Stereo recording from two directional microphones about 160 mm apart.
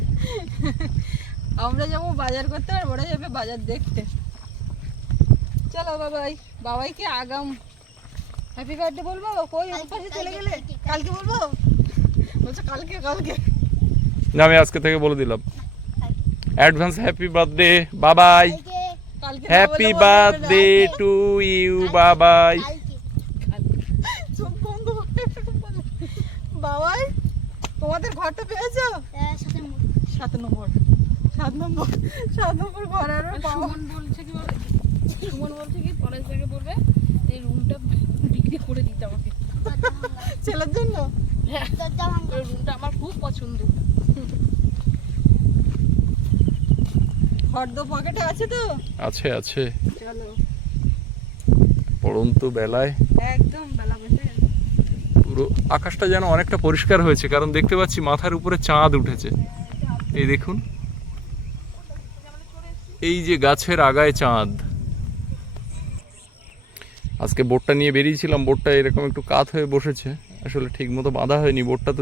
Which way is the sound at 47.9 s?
25° left (ahead or behind).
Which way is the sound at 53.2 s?
80° right.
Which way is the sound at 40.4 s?
25° right (ahead or behind).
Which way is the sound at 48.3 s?
40° left (ahead or behind).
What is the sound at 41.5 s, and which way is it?
Speech, centre (ahead or behind).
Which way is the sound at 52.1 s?
10° right (ahead or behind).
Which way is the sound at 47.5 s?
15° left (ahead or behind).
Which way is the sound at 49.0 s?
10° right (ahead or behind).